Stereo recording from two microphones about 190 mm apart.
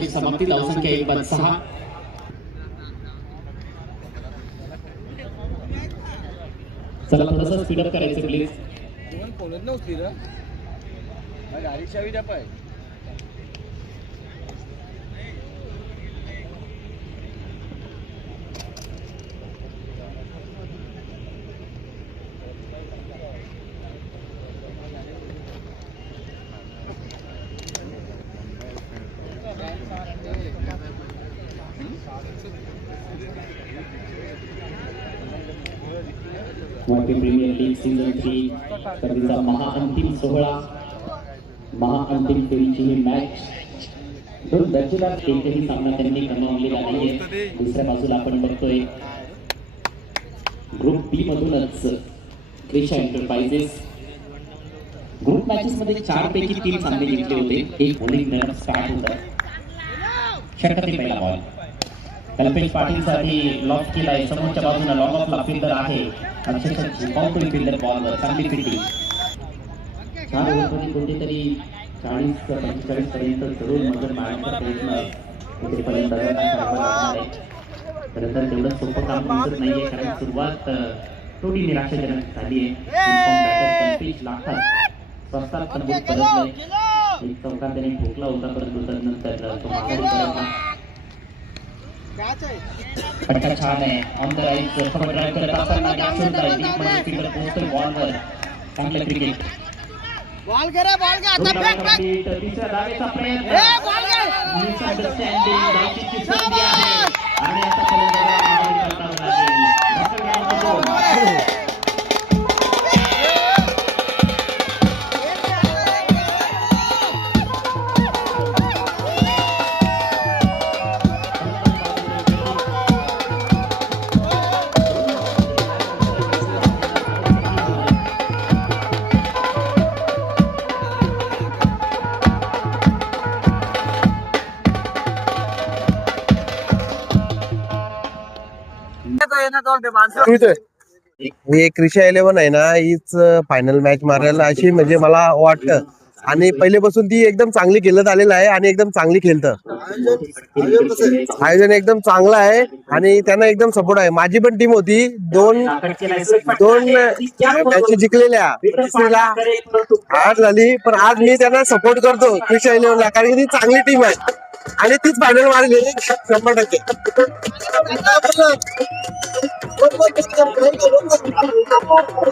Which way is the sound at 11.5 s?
50° left (ahead or behind).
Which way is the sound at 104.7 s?
10° right (ahead or behind).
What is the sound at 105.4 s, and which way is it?
Speech, 30° right (ahead or behind).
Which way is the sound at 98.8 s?
60° right (ahead or behind).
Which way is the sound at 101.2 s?
5° left (ahead or behind).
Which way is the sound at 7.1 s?
35° left (ahead or behind).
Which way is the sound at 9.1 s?
50° left (ahead or behind).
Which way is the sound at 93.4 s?
55° right (ahead or behind).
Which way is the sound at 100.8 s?
30° left (ahead or behind).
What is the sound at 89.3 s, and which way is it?
A man's voice, 25° right (ahead or behind).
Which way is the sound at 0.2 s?
75° right (ahead or behind).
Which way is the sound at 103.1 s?
5° right (ahead or behind).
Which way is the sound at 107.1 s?
25° right (ahead or behind).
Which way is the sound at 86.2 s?
25° right (ahead or behind).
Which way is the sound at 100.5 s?
55° left (ahead or behind).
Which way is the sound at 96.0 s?
25° left (ahead or behind).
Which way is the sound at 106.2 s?
5° right (ahead or behind).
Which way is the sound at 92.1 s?
35° left (ahead or behind).